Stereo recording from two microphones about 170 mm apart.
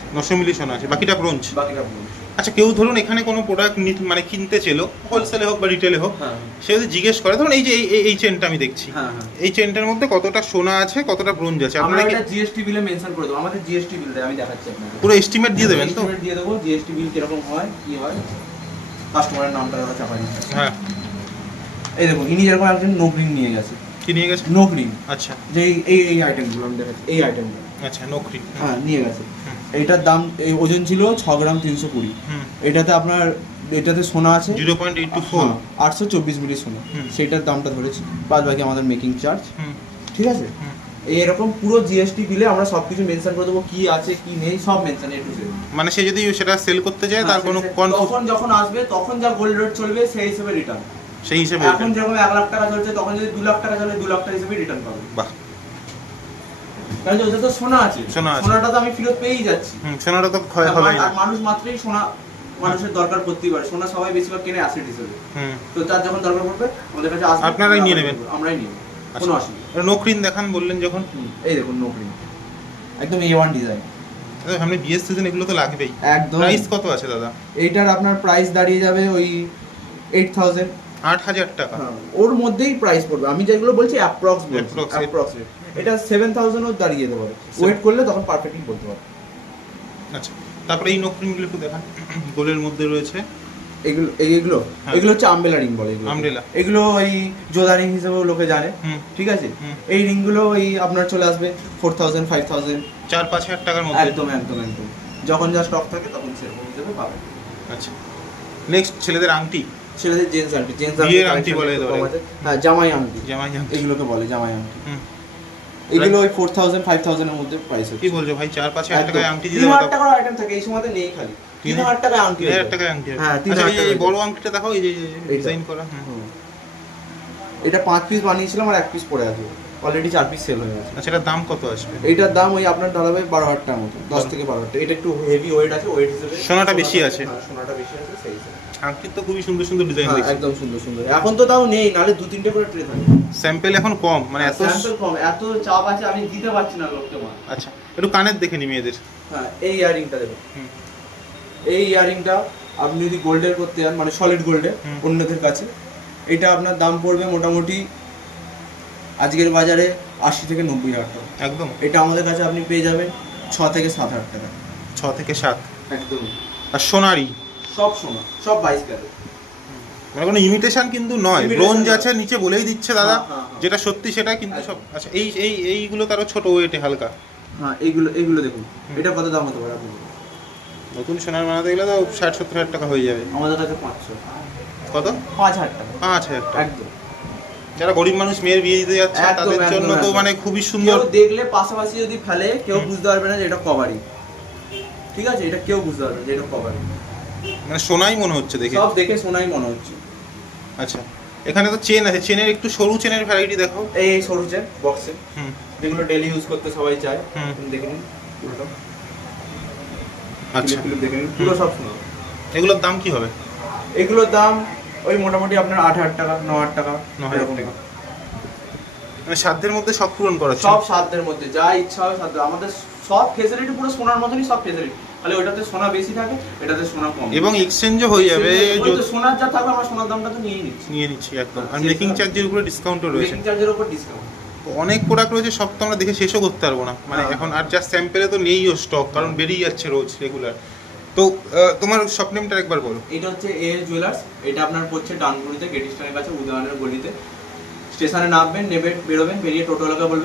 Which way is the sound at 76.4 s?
Centre (ahead or behind).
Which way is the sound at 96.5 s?
15° right (ahead or behind).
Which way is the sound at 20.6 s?
5° right (ahead or behind).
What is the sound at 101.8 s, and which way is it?
Speech, 35° right (ahead or behind).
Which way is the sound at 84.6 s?
Centre (ahead or behind).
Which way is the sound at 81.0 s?
5° right (ahead or behind).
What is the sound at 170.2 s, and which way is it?
A man's voice, 10° right (ahead or behind).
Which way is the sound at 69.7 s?
15° right (ahead or behind).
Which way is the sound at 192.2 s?
15° right (ahead or behind).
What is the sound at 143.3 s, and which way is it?
A man's voice, centre (ahead or behind).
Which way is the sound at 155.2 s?
50° right (ahead or behind).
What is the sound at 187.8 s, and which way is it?
A man's voice, 5° right (ahead or behind).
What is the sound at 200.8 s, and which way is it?
Speech, 5° left (ahead or behind).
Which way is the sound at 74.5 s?
Centre (ahead or behind).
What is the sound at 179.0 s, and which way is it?
A man's voice, 25° right (ahead or behind).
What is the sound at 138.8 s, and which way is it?
A man's voice, 5° right (ahead or behind).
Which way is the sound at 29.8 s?
30° left (ahead or behind).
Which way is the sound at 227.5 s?
10° right (ahead or behind).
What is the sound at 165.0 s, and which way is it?
A man's voice, 5° right (ahead or behind).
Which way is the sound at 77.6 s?
35° right (ahead or behind).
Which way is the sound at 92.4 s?
Centre (ahead or behind).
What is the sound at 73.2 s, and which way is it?
Speech, 35° right (ahead or behind).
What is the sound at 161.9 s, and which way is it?
Speech, 50° right (ahead or behind).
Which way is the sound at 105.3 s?
25° right (ahead or behind).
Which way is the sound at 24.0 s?
5° right (ahead or behind).